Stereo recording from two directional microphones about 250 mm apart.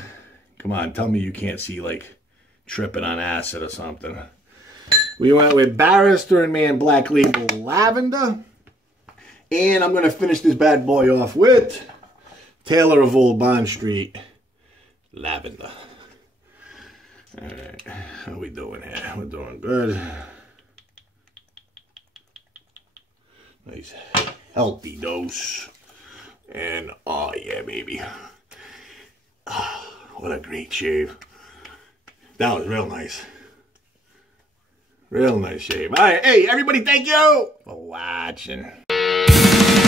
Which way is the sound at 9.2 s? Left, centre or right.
Centre.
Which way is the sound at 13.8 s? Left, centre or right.
Centre.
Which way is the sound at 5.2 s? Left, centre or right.
Centre.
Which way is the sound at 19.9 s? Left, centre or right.
Centre.